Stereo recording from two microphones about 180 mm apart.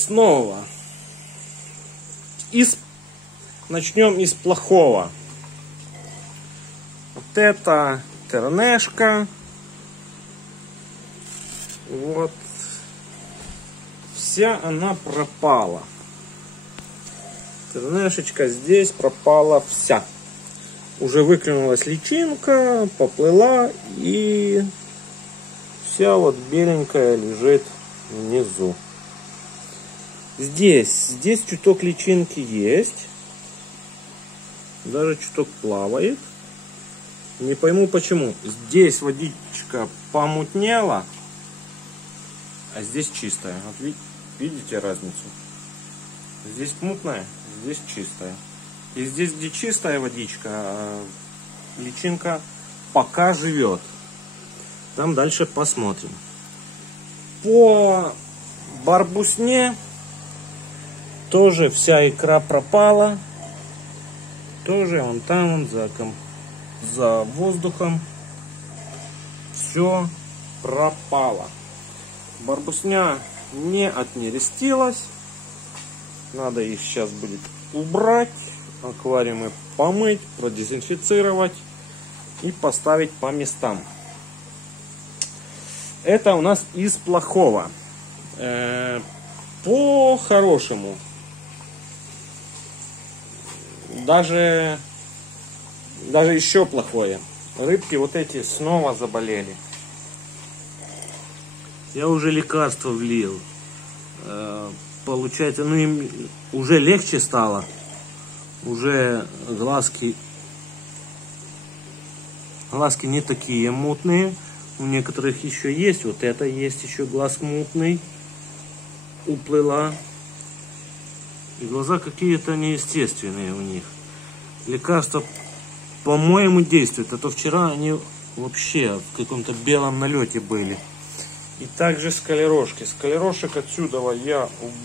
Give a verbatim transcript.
Снова. Из... Начнем из плохого. Вот это тернешка. Вот. Вся она пропала. Тернешечка здесь пропала вся. Уже выклюнулась личинка, поплыла, и вся вот беленькая лежит внизу. Здесь, здесь чуток личинки есть. Даже чуток плавает. Не пойму почему. Здесь водичка помутнела, а здесь чистая. Вот видите разницу? Здесь мутная, здесь чистая. И здесь, где чистая водичка, личинка пока живет. Там дальше посмотрим. По барбусне тоже вся икра пропала. Тоже вон там, вон за, за воздухом. Все пропало. Барбусня не отнерестилась. Надо их сейчас будет убрать. Аквариумы помыть, продезинфицировать и поставить по местам. Это у нас из плохого. По хорошему. Даже, даже еще плохое. Рыбки вот эти снова заболели. Я уже лекарство влил. Получается, ну им уже легче стало. Уже глазки, глазки не такие мутные. У некоторых еще есть. Вот это есть еще глаз мутный. Уплыла. И глаза какие-то неестественные у них. Лекарство, по-моему, действует. А то вчера они вообще в каком-то белом налете были. И также сколерошки. Сколерошек отсюда я убрал.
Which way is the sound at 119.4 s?
5° right (ahead or behind).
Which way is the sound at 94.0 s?
35° right (ahead or behind).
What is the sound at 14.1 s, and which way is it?
Speech, 25° right (ahead or behind).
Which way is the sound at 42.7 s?
5° right (ahead or behind).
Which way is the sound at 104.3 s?
10° right (ahead or behind).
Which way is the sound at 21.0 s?
20° right (ahead or behind).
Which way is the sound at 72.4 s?
25° right (ahead or behind).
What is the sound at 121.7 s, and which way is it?
Speech, 5° right (ahead or behind).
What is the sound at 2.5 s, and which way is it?
A man's voice, 25° right (ahead or behind).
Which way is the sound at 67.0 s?
20° right (ahead or behind).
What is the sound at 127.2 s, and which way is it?
Speech, 30° right (ahead or behind).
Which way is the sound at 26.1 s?
15° right (ahead or behind).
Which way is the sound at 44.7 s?
10° right (ahead or behind).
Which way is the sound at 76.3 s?
10° right (ahead or behind).